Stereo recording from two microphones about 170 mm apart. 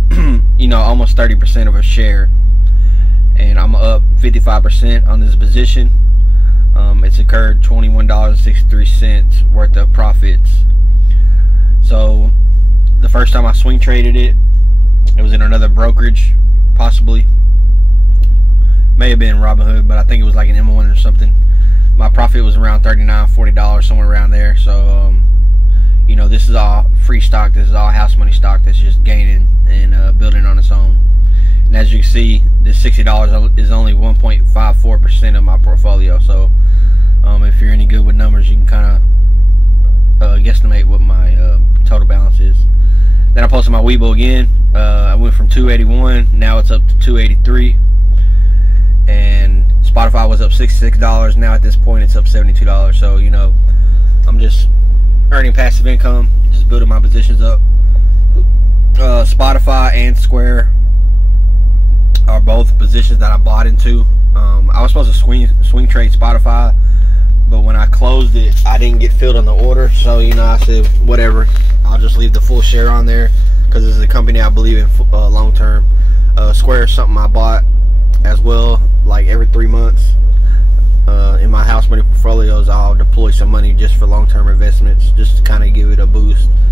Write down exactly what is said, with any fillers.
you know, almost thirty percent of a share, and I'm up fifty-five percent on this position. Um, it's occurred twenty-one dollars and sixty-three cents worth of profits. So the first time I swing traded it, it was in another brokerage, possibly. May have been Robinhood, but I think it was like an M one or something. My profit was around thirty-nine, forty dollars, somewhere around there. So, um, you know, this is all free stock. This is all house money stock that's just gaining and uh, building on its own. And as you can see, this sixty dollars is only one point five four percent of my portfolio. So, um, if you're any good with numbers, you can kind of uh, guesstimate what my uh, total balance is. Then I posted my Webull again. Uh, I went from two eighty-one, now it's up to two eighty-three. And Spotify was up sixty-six dollars. Now at this point, it's up seventy-two dollars. So, you know, I'm just earning passive income, just building my positions up. Uh, Spotify and Square are both positions that I bought into. Um, I was supposed to swing swing trade Spotify, but when I closed it, I didn't get filled on the order. So, you know, I said, whatever, I'll just leave the full share on there because this is a company I believe in uh, long term. Uh, Square is something I bought as well, like every three months. Uh, in my house money portfolios, I'll deploy some money just for long term investments, just to kind of give it a boost.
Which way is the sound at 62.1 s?
15° right (ahead or behind).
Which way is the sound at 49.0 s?
15° right (ahead or behind).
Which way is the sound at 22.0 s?
10° right (ahead or behind).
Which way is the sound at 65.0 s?
10° right (ahead or behind).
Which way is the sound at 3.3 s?
10° right (ahead or behind).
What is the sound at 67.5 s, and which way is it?
A man's voice, 15° right (ahead or behind).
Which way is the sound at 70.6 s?
30° left (ahead or behind).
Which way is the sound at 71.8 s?
25° right (ahead or behind).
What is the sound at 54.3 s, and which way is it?
Speech, centre (ahead or behind).